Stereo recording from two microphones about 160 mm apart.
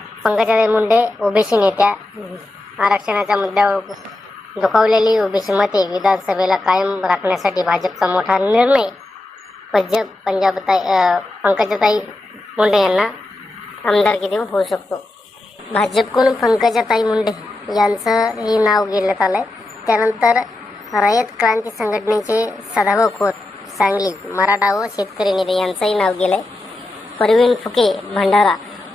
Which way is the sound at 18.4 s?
25° left (ahead or behind).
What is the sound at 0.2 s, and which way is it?
A woman's voice, centre (ahead or behind).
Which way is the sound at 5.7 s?
25° left (ahead or behind).